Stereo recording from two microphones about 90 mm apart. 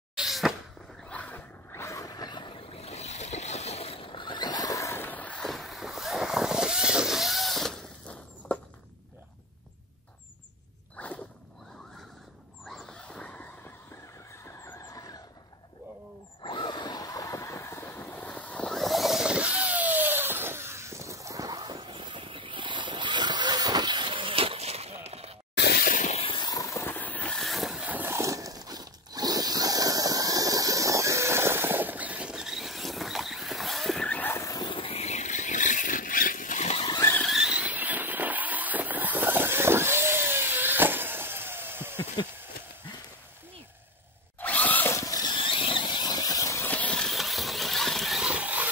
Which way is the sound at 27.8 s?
20° right (ahead or behind).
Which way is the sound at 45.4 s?
70° left (ahead or behind).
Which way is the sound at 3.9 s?
80° left.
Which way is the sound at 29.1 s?
45° right (ahead or behind).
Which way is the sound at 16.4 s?
60° left (ahead or behind).